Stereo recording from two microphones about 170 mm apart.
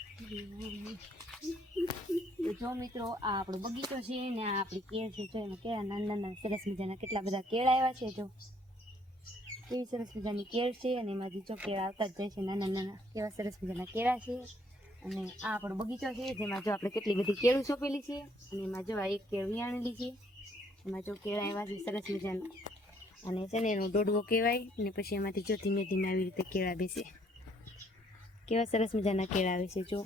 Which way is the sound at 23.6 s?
55° left (ahead or behind).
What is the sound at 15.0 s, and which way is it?
Speech, 5° right (ahead or behind).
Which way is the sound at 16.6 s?
15° left (ahead or behind).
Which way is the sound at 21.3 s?
15° left (ahead or behind).